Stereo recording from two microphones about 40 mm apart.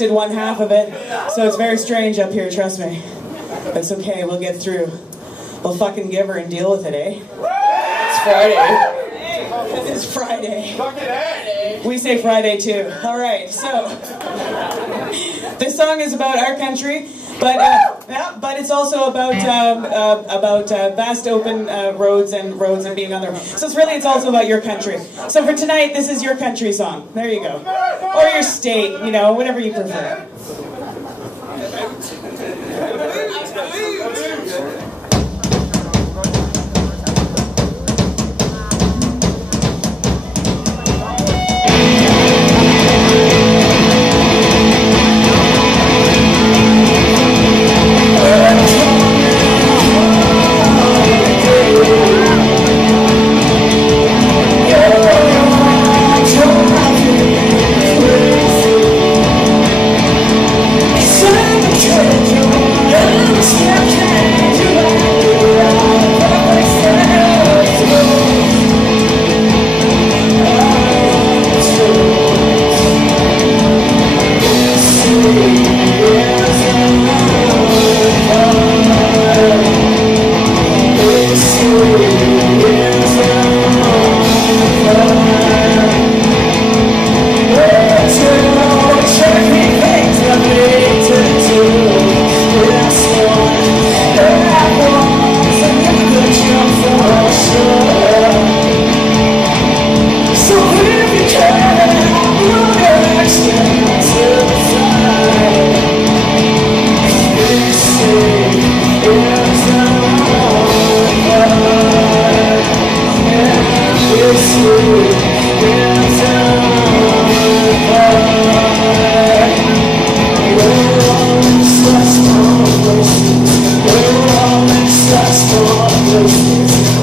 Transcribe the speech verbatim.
did one half of it, so it's very strange up here, trust me. But it's okay, we'll get through. We'll fucking give her and deal with it, eh? It's Friday. It's Friday. We say Friday too. Alright, so this song is about our country, but uh, yeah, but it's also about um, uh, about uh, vast open uh, roads and roads and being on there. So it's really it's also about your country. So for tonight, this is your country song. There you go, or your state, you know, whatever you prefer.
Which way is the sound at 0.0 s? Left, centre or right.
Right.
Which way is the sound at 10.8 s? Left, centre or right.
Centre.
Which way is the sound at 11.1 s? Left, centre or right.
Right.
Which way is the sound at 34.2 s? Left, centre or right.
Centre.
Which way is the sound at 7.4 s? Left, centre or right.
Centre.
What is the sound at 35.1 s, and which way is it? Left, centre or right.
Music, right.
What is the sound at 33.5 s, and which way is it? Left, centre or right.
Chatter, centre.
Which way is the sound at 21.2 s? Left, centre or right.
Right.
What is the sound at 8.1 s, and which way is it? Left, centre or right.
A woman's voice, right.